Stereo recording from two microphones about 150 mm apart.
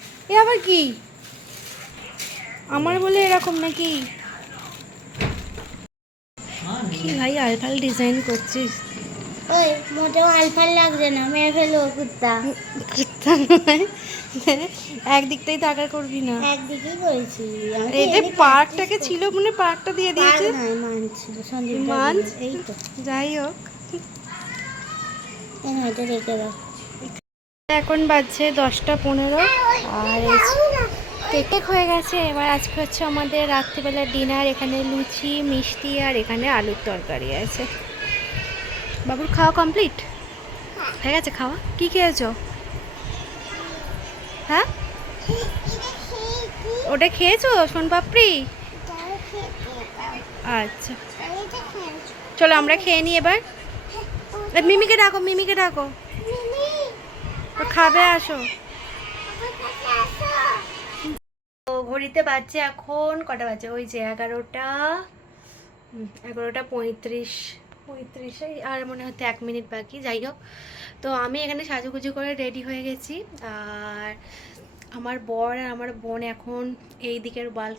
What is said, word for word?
এ আবার কি আমার বলে এরকম নাকি কি ভাই আলফাল ডিজাইন করছিস ওই মোটেও আলফাল লাগছে না মেরে ফেলো কুত্তা কুত্তা নয় একদিকটাই তাকা করবি না একদিকেই করেছি এটা পার্কটাকে ছিল মানে পার্কটা দিয়ে দিয়েছে মানছিল সন্দীপ মানছ এই তো যাই হোক এটা রেখে দাও এখন বাজছে দশটা পনেরো আর কেক হয়ে গেছে এবার আজকে হচ্ছে আমাদের রাত্রিবেলা ডিনার এখানে লুচি মিষ্টি আর এখানে আলুর তরকারি আছে বাবুর খাওয়া কমপ্লিট হয়ে গেছে খাওয়া কি খেয়েছো হ্যাঁ ওটা খেয়েছো সোনপাপড়ি আচ্ছা চলো আমরা খেয়ে নিই এবার মিমিকে ডাকো মিমিকে ডাকো খাবে আসো ঘড়িতে বাজছে এখন কটা বাজে ওই যে এগারোটা এগারোটা পঁয়ত্রিশ পঁয়ত্রিশে আর মনে হচ্ছে এক মিনিট বাকি যাই হোক তো আমি এখানে সাজুগুজু করে রেডি হয়ে গেছি আর আমার বর আর আমার বোন এখন এই দিকের বাল্ক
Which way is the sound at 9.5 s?
60° right (ahead or behind).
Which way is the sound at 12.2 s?
25° right (ahead or behind).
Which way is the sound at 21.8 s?
5° right (ahead or behind).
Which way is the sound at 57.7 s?
10° left (ahead or behind).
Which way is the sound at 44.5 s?
15° left (ahead or behind).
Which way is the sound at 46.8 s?
10° left (ahead or behind).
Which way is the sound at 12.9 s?
10° left (ahead or behind).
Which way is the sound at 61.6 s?
10° right (ahead or behind).